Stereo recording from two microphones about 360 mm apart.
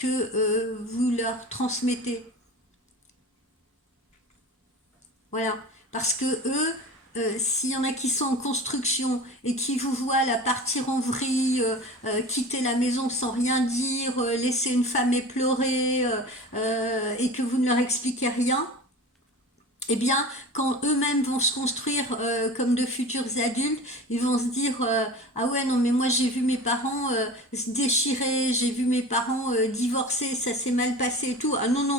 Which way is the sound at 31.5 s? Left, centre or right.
Centre.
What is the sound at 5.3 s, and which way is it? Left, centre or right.
Speech, centre.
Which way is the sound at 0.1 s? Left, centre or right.
Centre.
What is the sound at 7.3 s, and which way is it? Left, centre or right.
Speech, centre.